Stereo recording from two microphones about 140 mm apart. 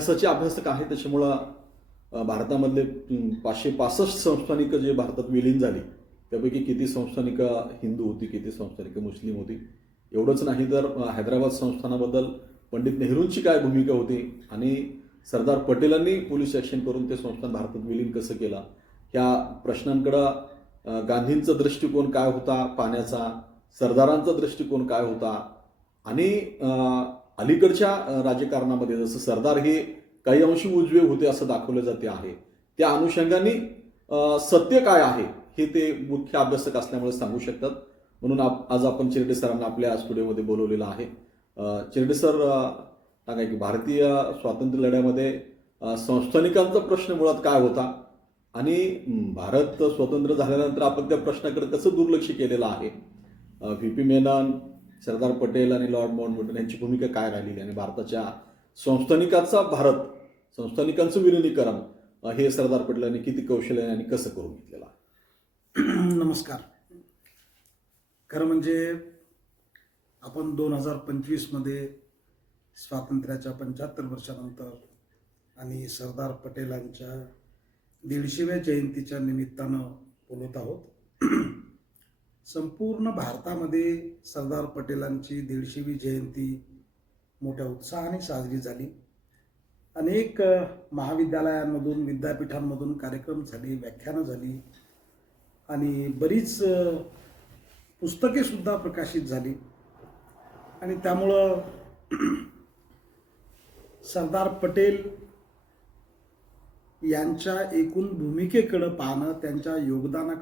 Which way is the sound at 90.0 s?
20° left (ahead or behind).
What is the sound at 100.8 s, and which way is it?
Speech, 5° left (ahead or behind).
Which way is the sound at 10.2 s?
30° right (ahead or behind).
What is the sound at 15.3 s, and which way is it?
A man's voice, 30° right (ahead or behind).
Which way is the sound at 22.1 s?
30° right (ahead or behind).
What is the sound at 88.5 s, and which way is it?
Speech, 20° left (ahead or behind).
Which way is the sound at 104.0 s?
5° left (ahead or behind).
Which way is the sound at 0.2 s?
30° right (ahead or behind).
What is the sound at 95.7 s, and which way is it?
Speech, 20° left (ahead or behind).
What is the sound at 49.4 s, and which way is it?
A man's voice, 30° right (ahead or behind).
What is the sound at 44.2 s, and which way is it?
A man's voice, 30° right (ahead or behind).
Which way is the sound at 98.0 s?
20° left (ahead or behind).